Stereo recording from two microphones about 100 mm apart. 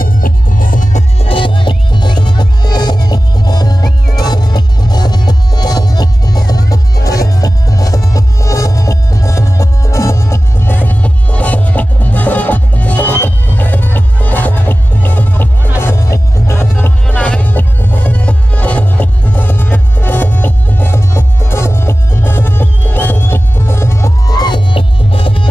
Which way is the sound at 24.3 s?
45° left (ahead or behind).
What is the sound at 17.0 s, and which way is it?
Music, 10° left (ahead or behind).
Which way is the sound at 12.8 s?
15° left (ahead or behind).